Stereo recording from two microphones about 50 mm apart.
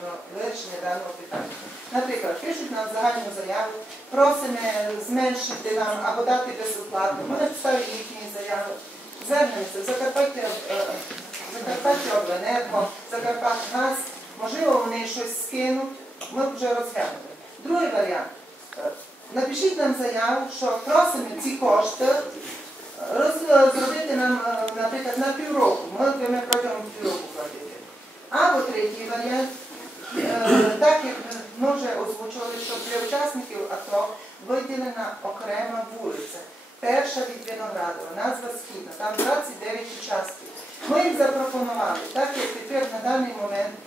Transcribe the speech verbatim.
вирішення даного питання. Наприклад, пишуть нам загальну заяву, просимо зменшити нам або дати безоплатно. Ми на підставі їхньої заяви звернемося в Закарпаття, Закарпаття Обленерго, Закарпаттягаз, можливо, вони щось скинуть, ми вже розглянули. Другий варіант. Напишіть нам заяву, що просимо ці кошти зробити нам, наприклад, на півроку. Ми будемо протягом півроку платити. Або третій варіант, так як ми вже озвучували, що для учасників АТО виділена окрема вулиця. Перша від Виноградова, назва Східна, там двадцять дев'ять учасників. Ми їм запропонували, так як тепер на даний момент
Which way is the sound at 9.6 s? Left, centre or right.
Centre.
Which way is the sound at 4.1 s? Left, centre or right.
Centre.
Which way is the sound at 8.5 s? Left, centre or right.
Centre.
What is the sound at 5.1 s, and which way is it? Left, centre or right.
Speech, centre.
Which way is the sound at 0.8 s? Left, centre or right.
Centre.